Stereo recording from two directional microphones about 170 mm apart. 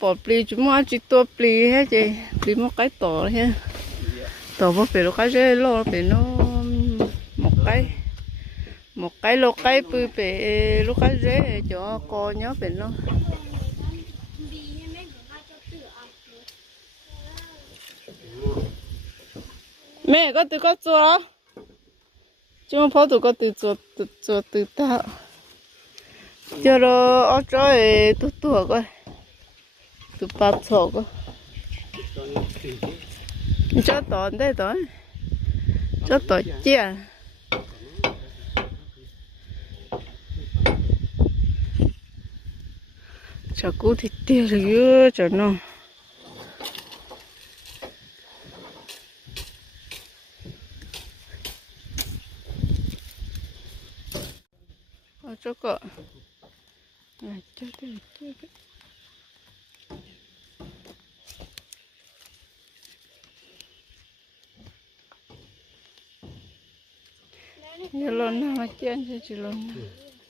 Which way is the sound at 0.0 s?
25° right (ahead or behind).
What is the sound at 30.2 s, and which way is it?
Speech, centre (ahead or behind).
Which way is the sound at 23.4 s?
30° right (ahead or behind).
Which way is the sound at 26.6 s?
10° right (ahead or behind).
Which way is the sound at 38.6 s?
40° right (ahead or behind).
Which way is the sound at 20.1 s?
30° right (ahead or behind).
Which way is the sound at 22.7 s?
35° right (ahead or behind).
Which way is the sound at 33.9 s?
5° left (ahead or behind).